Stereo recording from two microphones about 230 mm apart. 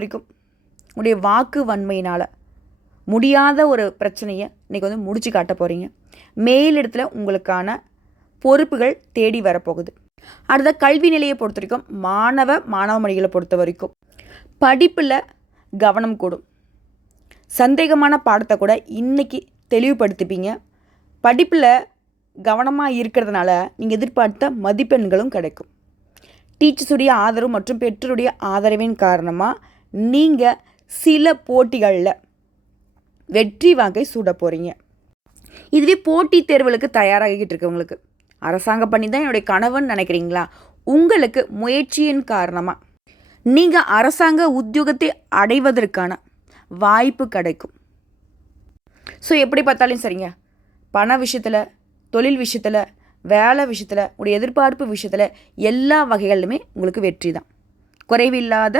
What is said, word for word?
வரைக்கும் உங்களுடைய வாக்கு வன்மையினால் முடியாத ஒரு பிரச்சனையை இன்றைக்கி வந்து முடிச்சு காட்ட போகிறீங்க. மேலிடத்துல உங்களுக்கான பொறுப்புகள் தேடி வரப்போகுது. அடுத்த கல்வி நிலையை பொறுத்த வரைக்கும் மாணவ மாணவ மணிகளை பொறுத்த வரைக்கும் படிப்பில் கவனம் கூடும். சந்தேகமான பாடத்தை கூட இன்றைக்கி தெளிவுபடுத்திப்பீங்க. படிப்பில் கவனமாக இருக்கிறதுனால நீங்கள் எதிர்பார்த்த மதிப்பெண்களும் கிடைக்கும். டீச்சர்ஸுடைய ஆதரவு மற்றும் பெற்றோருடைய ஆதரவின் காரணமாக நீங்கள் சில போட்டிகளில் வெற்றி வாகை சூட போகிறீங்க. இதுவே போட்டித் தேர்வுகளுக்கு தயாராகிக்கிட்டு இருக்கவங்களுக்கு அரசாங்க பணி தான் என்னுடைய கனவுன்னு நினைக்கிறீங்களா? உங்களுக்கு முயற்சியின் காரணமாக நீங்கள் அரசாங்க உத்தியோகத்தை அடைவதற்கான வாய்ப்பு கிடைக்கும். ஸோ எப்படி பார்த்தாலும் சரிங்க, பண விஷயத்தில், தொழில் விஷயத்தில், வேலை விஷயத்தில், உடைய எதிர்பார்ப்பு விஷயத்தில் எல்லா வகைகளிலுமே உங்களுக்கு வெற்றி தான். குறைவில்லாத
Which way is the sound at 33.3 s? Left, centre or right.
Centre.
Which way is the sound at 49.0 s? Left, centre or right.
Centre.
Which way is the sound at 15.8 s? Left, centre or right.
Centre.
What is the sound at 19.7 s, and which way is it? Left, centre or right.
A woman's voice, centre.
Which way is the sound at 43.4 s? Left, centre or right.
Centre.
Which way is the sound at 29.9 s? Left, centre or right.
Centre.